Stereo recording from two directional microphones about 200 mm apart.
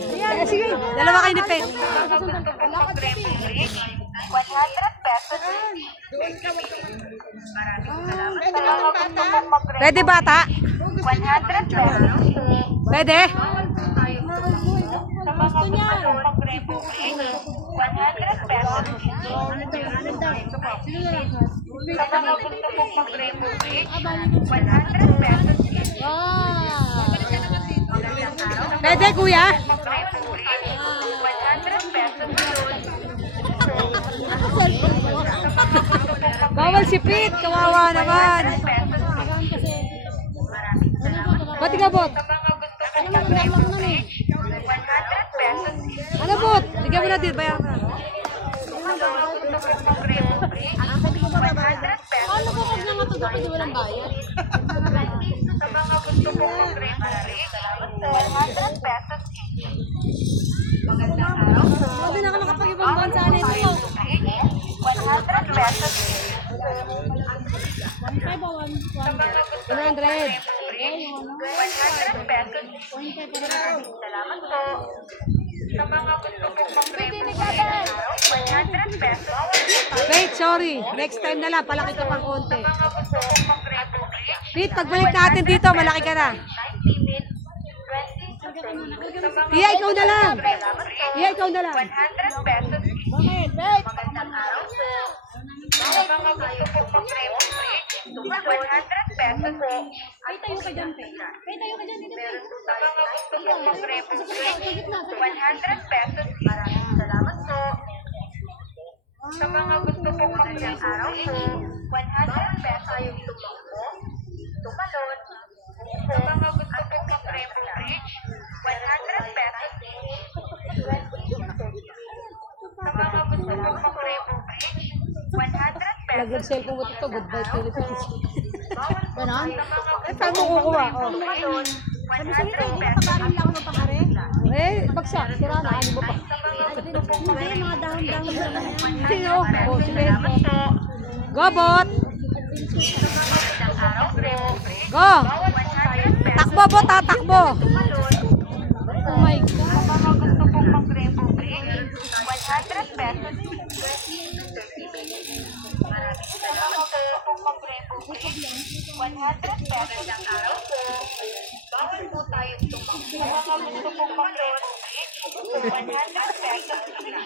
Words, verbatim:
Sige, dalawa kayo ni Pet. one hundred pesos. Pwede bata? one hundred pesos. Pwede? Sa mga pagpapagremo, one hundred pesos. Sa mga pagpapagremo, one hundred pesos. Pwede, kuya? one hundred pesos. Bawal si Pete, kawawa naman. Ba't ka, Bot? Ano, Bot? Bigyan mo natin, bayan mo na. Ano ko kung nangatod ako di walang bayan? Sa mga gusto ko mag-remo, one hundred pesos. Magandang araw. Hindi na ako nakapag-ibang bansa nito. one hundred pesos. one hundred. one hundred pesos. Salamat po. Sa mga gusto ko mag-remo, one hundred pesos. Wait, sorry. Next time na lang, palaki ka pang konti. Pete, pagbalik natin dito, malaki ka na. Iya, ikaw na lang. Iya, ikaw na lang. one hundred pesos. Bakit? Magandang araw. Sa mga gusto ko mag-remo, one hundred pesos po. Ay, tayo ka dyan, Pete. Ay, tayo ka dyan. Sa mga gusto ko mag-remo, one hundred pesos. Maraming salamat po. Sa mga gusto ko mag-remo araw po, one hundred pesos. Ayaw tumakbo, tumalon. Sa mga gusto ko mag-remo bridge, one hundred pesos. Sa mga gusto ko mag-remo bridge, one hundred pesos. Lagyan cellphone mo ito, goodbye Philippines. Ganon? Ay, saan mo kukuha? one hundred pesos. Pag-arin lang ako ng pang-arin. Eh, bagsak. Sira na. Ano mo pa? Hindi, mga dahon-dahon. Sino? O, sige. Go, Bot! Go! Takbo, Bot, ha? Takbo! Oh my God. Mga gusto kong mag-remo bridge, one hundred pesos. one hundred pesos ang araw po. Bawal po tayo tumakbo. Mga gusto kong mag-remo bridge, one hundred pesos.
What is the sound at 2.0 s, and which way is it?
Speech, 50° left (ahead or behind).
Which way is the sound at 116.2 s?
50° left (ahead or behind).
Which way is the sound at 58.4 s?
15° left (ahead or behind).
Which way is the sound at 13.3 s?
55° left (ahead or behind).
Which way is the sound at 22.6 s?
50° left (ahead or behind).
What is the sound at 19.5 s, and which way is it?
Speech, 45° left (ahead or behind).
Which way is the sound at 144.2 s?
55° left (ahead or behind).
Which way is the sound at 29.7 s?
55° left (ahead or behind).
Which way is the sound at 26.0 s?
25° left (ahead or behind).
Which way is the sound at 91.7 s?
50° left (ahead or behind).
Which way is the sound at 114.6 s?
20° left (ahead or behind).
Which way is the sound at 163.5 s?
30° right (ahead or behind).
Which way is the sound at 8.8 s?
55° left (ahead or behind).